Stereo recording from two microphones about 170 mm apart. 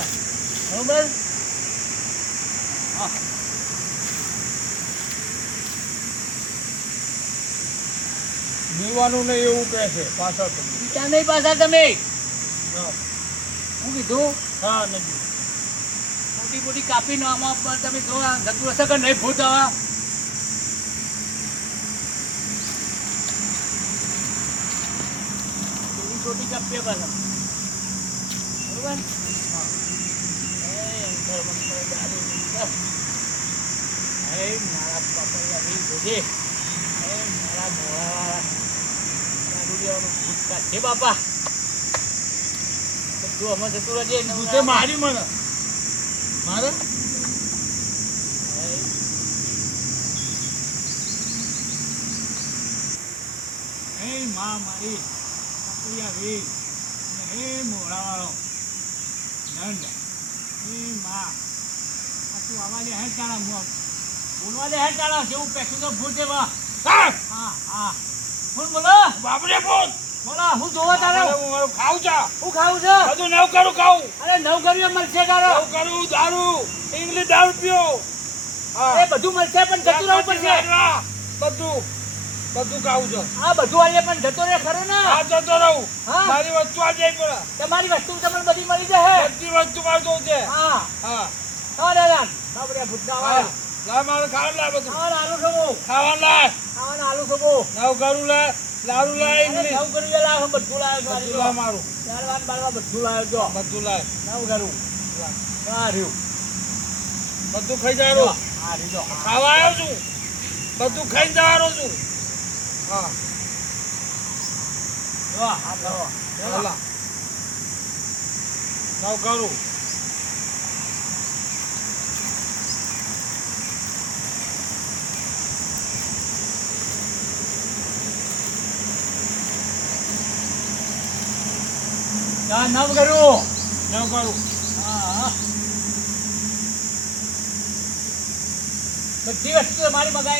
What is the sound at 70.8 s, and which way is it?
Speech, 20° left (ahead or behind).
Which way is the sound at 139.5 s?
25° left (ahead or behind).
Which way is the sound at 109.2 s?
10° left (ahead or behind).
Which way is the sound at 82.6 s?
10° left (ahead or behind).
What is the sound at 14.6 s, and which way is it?
Speech, 10° left (ahead or behind).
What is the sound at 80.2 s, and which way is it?
Speech, 5° left (ahead or behind).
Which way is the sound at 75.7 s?
10° left (ahead or behind).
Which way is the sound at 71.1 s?
5° left (ahead or behind).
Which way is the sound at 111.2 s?
10° left (ahead or behind).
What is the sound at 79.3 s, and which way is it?
Speech, 20° left (ahead or behind).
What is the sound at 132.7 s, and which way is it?
Speech, 25° left (ahead or behind).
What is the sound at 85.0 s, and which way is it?
Speech, 5° left (ahead or behind).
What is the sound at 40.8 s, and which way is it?
Speech, 5° left (ahead or behind).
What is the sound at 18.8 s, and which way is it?
Speech, 5° right (ahead or behind).